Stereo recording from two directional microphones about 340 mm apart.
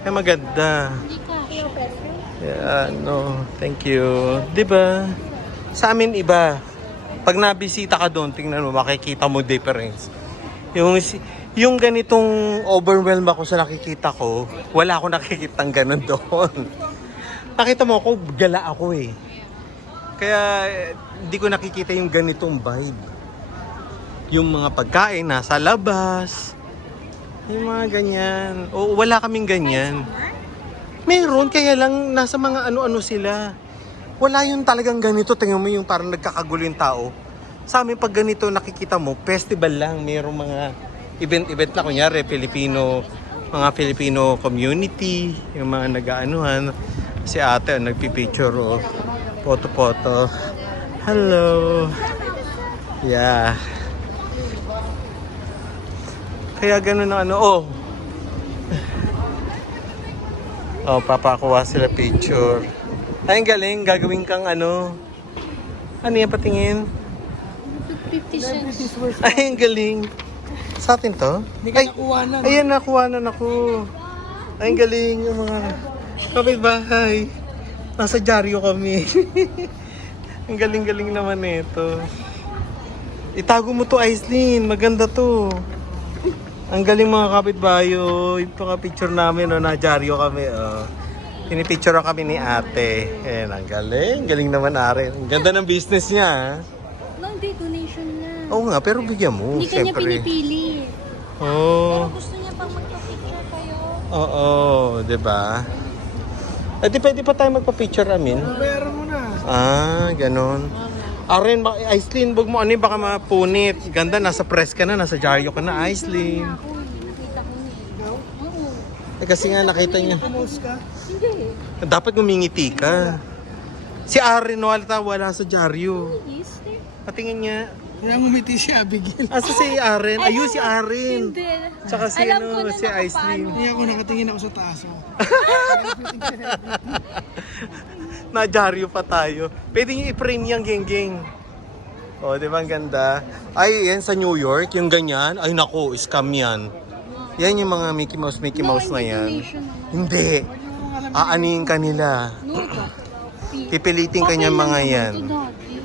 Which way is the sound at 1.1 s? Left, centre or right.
Centre.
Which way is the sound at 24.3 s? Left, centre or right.
Centre.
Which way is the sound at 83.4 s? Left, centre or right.
Centre.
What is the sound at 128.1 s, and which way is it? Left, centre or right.
Speech, centre.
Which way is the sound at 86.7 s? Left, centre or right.
Centre.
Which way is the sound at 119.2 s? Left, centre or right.
Centre.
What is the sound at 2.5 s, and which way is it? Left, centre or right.
A man's voice, centre.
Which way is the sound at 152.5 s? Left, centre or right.
Centre.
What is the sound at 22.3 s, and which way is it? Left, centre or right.
Speech, centre.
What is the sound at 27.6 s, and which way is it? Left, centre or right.
A man's voice, centre.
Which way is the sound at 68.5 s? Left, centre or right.
Centre.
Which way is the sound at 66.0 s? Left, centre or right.
Centre.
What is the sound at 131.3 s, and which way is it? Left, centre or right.
A woman's voice, right.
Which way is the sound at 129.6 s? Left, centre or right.
Centre.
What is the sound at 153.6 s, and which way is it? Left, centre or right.
A man's voice, centre.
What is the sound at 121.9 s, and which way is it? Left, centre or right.
A man's voice, centre.